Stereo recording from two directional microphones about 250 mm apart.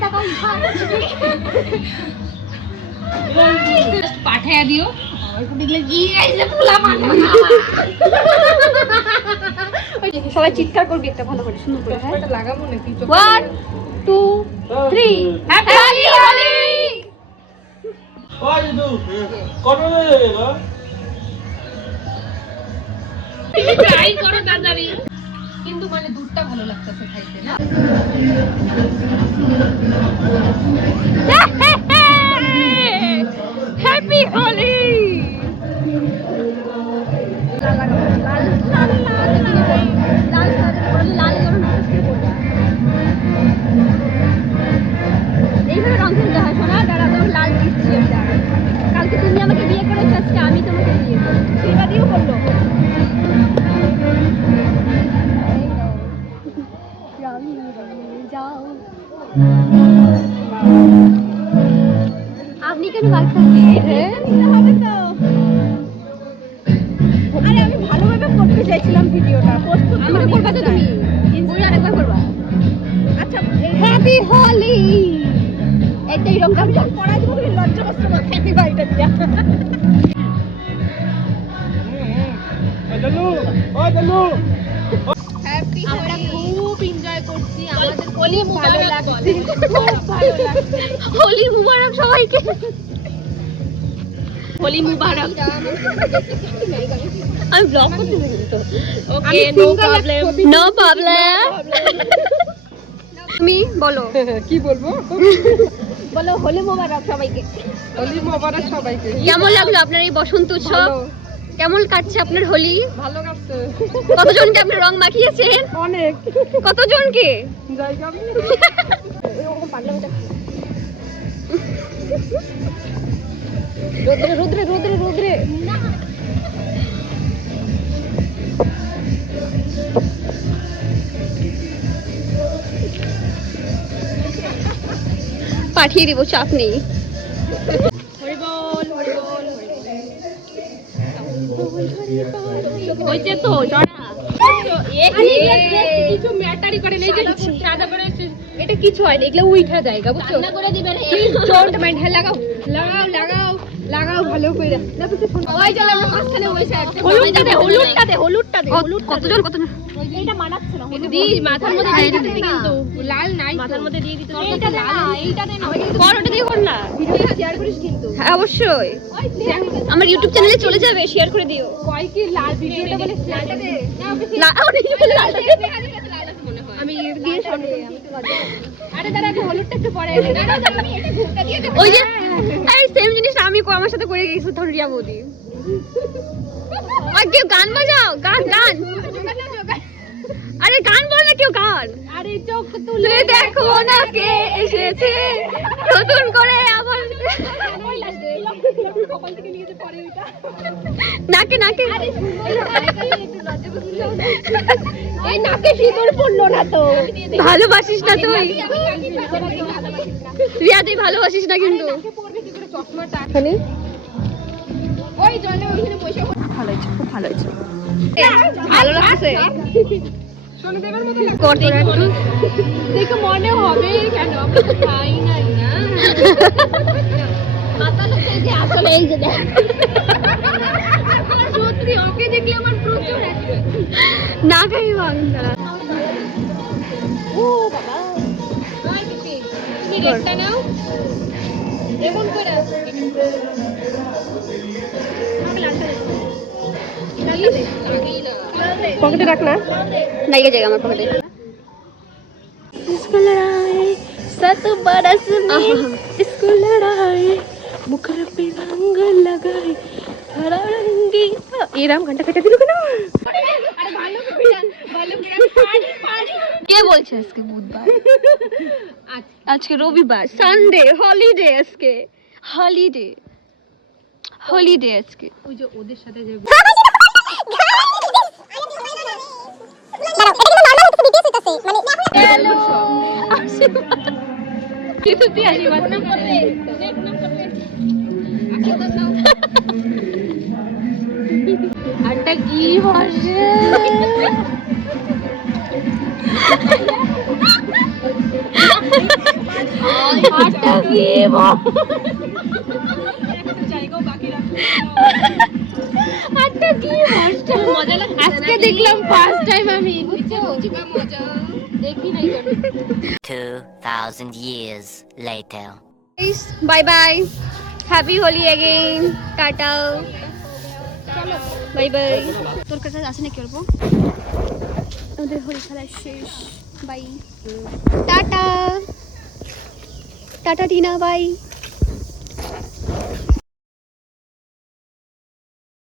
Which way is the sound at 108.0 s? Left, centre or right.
Centre.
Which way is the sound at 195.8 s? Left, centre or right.
Centre.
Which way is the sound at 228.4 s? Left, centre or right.
Centre.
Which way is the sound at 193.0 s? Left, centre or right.
Centre.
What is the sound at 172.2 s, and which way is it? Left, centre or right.
Speech, centre.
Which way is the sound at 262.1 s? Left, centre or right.
Centre.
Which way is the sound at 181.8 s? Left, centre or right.
Centre.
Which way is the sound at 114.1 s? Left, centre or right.
Centre.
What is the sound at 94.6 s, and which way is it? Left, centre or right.
A woman's voice, centre.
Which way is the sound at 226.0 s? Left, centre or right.
Centre.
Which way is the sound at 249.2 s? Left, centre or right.
Centre.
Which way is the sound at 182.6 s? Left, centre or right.
Centre.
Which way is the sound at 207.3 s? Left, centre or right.
Centre.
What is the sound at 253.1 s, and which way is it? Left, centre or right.
Child singing, centre.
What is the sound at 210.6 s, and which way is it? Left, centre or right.
Speech, centre.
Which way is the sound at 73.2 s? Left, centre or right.
Left.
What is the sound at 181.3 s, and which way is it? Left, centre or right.
A woman's voice, right.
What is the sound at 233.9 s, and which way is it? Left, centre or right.
Speech, centre.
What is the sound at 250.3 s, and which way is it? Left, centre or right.
A woman's voice, centre.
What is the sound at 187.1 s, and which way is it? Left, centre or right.
A woman's voice, centre.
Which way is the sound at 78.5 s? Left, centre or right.
Right.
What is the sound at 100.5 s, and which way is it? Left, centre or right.
Speech, centre.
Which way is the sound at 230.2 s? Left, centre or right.
Right.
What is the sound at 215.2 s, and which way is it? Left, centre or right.
Speech, right.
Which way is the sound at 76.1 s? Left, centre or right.
Left.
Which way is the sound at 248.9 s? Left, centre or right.
Left.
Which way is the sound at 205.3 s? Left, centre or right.
Left.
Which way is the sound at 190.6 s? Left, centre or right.
Centre.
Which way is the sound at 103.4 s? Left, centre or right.
Centre.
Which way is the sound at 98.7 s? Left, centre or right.
Right.